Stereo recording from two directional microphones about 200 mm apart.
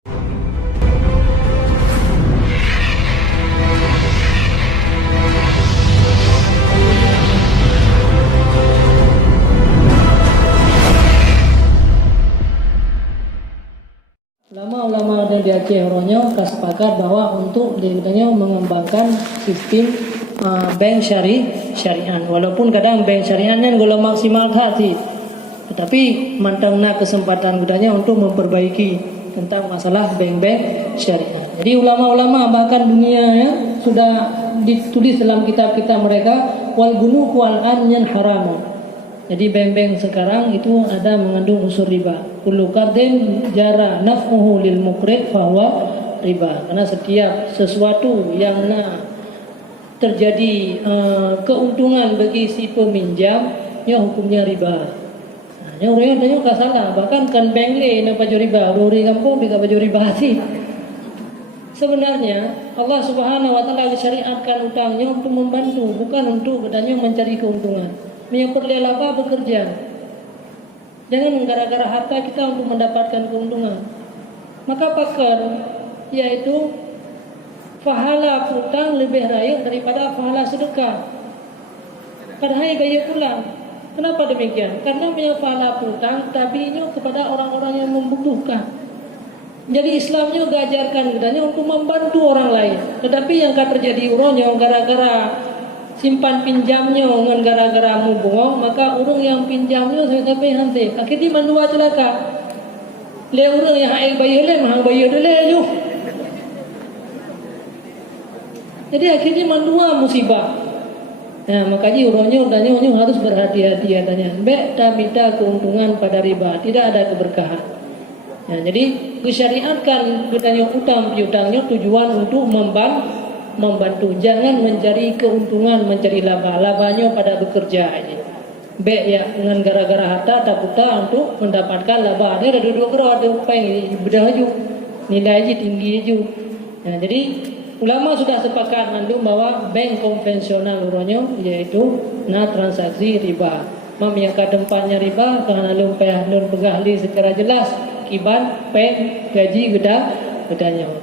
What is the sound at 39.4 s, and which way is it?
A woman's voice, 45° right (ahead or behind).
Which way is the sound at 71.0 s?
40° right (ahead or behind).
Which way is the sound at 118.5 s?
40° right (ahead or behind).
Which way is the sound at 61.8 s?
35° right (ahead or behind).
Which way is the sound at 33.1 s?
30° right (ahead or behind).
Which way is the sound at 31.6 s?
50° right (ahead or behind).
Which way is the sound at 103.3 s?
35° right (ahead or behind).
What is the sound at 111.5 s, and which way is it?
Speech, 40° right (ahead or behind).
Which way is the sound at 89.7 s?
35° right (ahead or behind).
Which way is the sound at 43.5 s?
40° right (ahead or behind).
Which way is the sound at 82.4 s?
40° right (ahead or behind).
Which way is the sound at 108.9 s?
35° right (ahead or behind).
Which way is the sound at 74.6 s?
40° right (ahead or behind).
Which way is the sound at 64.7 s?
40° right (ahead or behind).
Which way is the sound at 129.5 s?
40° right (ahead or behind).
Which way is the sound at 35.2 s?
30° right (ahead or behind).